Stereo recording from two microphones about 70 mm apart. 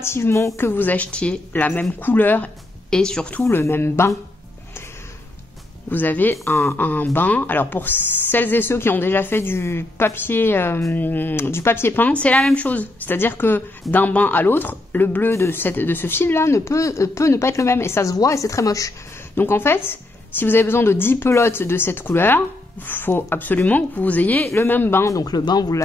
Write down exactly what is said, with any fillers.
impérativement que vous achetiez la même couleur et surtout le même bain. Vous avez un, un bain. Alors pour celles et ceux qui ont déjà fait du papier, euh, du papier peint, c'est la même chose. C'est-à-dire que d'un bain à l'autre, le bleu de, cette, de ce fil-là ne peut, peut ne pas être le même. Et ça se voit et c'est très moche. Donc en fait, si vous avez besoin de dix pelotes de cette couleur, il faut absolument que vous ayez le même bain. Donc le bain, vous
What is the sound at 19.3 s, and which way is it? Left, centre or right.
A woman's voice, left.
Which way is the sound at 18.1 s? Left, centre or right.
Left.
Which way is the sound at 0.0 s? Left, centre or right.
Left.